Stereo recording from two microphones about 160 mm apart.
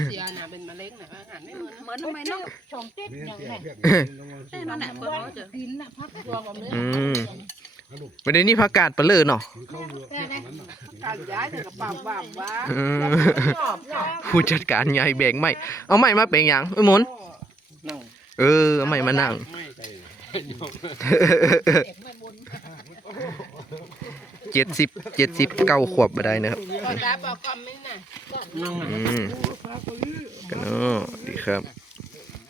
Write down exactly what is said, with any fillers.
เสียน่ะเป็นมะเร็งน่ะอาหารไม่เหมือนเหมือนทำไมเนาะชมติดอย่างแหละแต่นั่นแหละเพิ่นเขาจะกินน่ะพักตัวบ่เลยอืมประเด็นนี้ผักกาดปลาเลือเนาะการย้ายกับปามบ้ามว่าผู้จัดการใหญ่แบ่งไม่เอาไม้มาเป็นอย่างไอ้หมุนเออเอาไม้มานั่งเจ็ดสิบเจ็ดสิบเก้าขวบมาได้นะครับอืมกันเนาะดีครับ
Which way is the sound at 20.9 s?
20° left (ahead or behind).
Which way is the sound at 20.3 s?
35° left (ahead or behind).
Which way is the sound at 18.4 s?
20° left (ahead or behind).